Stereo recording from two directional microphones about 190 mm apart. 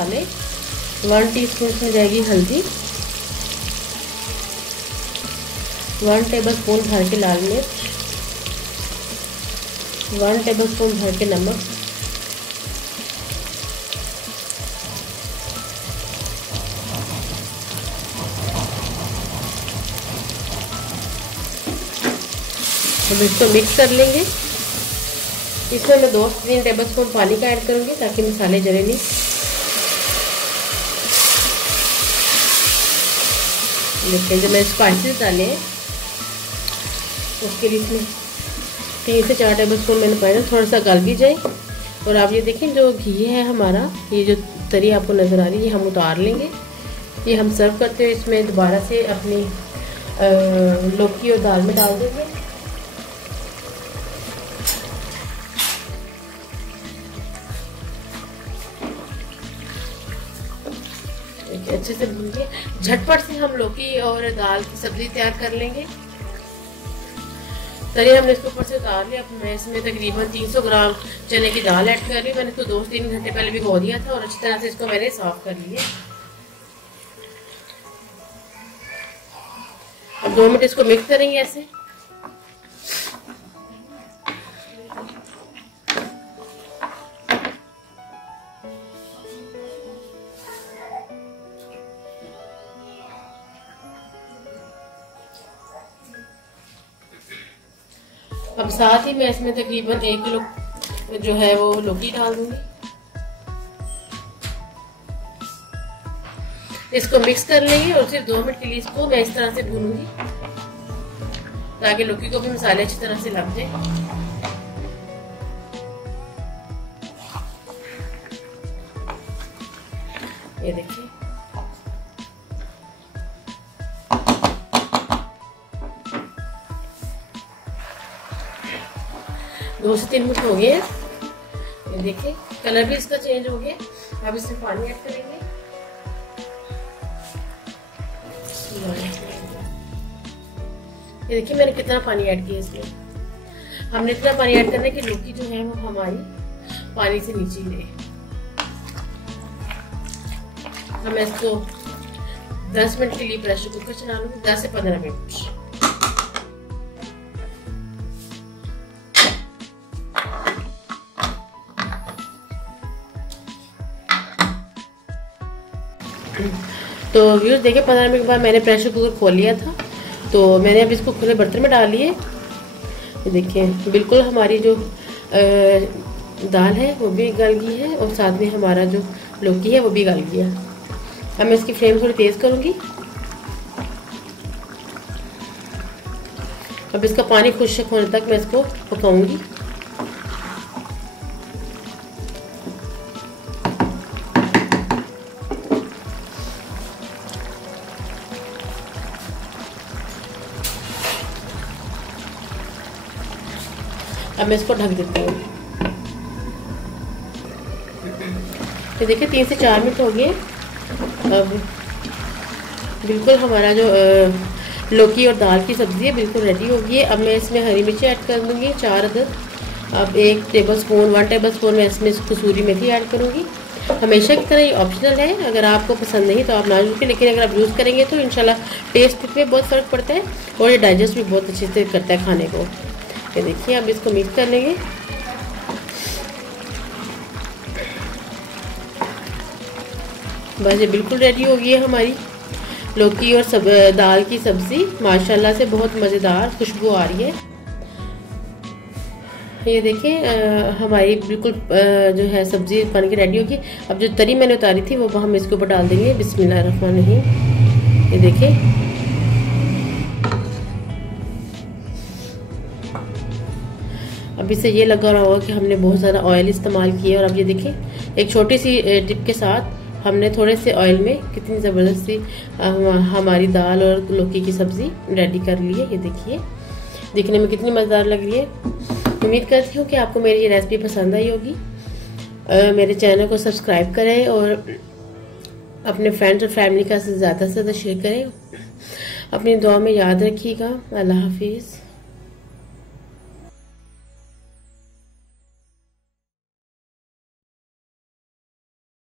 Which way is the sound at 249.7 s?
50° left (ahead or behind).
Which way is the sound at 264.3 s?
45° left (ahead or behind).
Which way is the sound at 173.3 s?
40° left (ahead or behind).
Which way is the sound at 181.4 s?
50° left (ahead or behind).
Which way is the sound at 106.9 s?
50° left (ahead or behind).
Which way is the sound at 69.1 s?
50° left (ahead or behind).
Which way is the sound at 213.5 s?
45° left (ahead or behind).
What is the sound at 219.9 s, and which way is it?
Speech, 50° left (ahead or behind).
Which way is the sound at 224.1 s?
50° left (ahead or behind).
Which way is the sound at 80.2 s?
45° left (ahead or behind).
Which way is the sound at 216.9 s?
45° left (ahead or behind).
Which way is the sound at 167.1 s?
45° left (ahead or behind).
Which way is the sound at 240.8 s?
45° left (ahead or behind).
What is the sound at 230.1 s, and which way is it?
A woman's voice, 45° left (ahead or behind).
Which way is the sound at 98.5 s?
50° left (ahead or behind).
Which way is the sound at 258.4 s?
45° left (ahead or behind).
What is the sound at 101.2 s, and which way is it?
A woman's voice, 50° left (ahead or behind).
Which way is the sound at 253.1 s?
45° left (ahead or behind).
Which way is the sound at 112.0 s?
50° left (ahead or behind).